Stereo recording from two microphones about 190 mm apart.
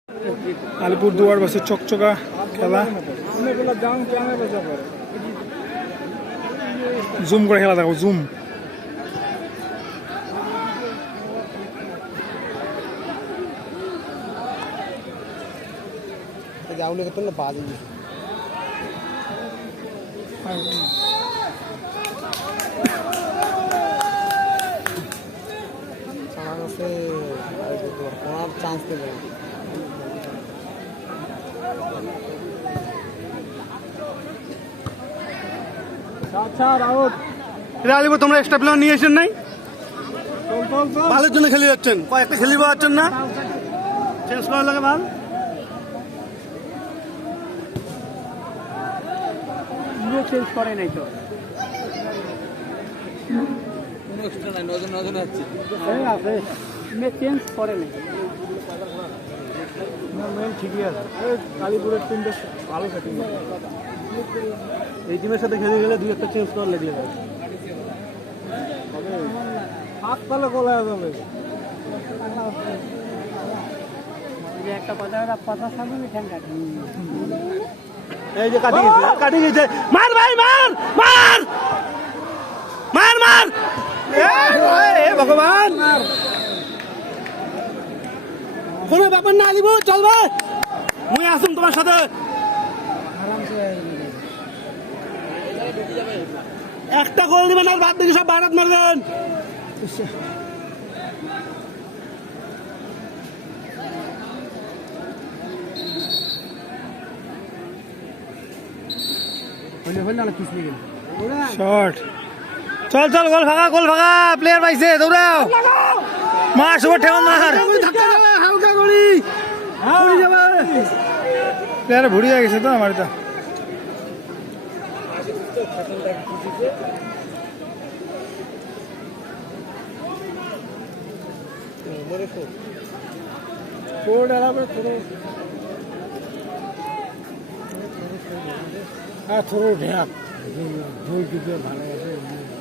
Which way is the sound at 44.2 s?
10° left (ahead or behind).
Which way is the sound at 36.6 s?
30° left (ahead or behind).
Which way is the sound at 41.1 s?
30° right (ahead or behind).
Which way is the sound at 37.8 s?
5° left (ahead or behind).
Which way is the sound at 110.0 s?
60° left (ahead or behind).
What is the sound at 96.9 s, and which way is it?
A man's voice, 35° right (ahead or behind).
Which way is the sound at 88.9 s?
35° right (ahead or behind).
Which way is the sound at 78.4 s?
20° left (ahead or behind).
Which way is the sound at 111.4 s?
10° left (ahead or behind).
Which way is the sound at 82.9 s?
Centre (ahead or behind).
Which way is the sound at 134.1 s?
45° right (ahead or behind).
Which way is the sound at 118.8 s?
50° right (ahead or behind).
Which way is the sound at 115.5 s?
40° left (ahead or behind).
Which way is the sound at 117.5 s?
50° right (ahead or behind).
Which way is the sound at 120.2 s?
60° right (ahead or behind).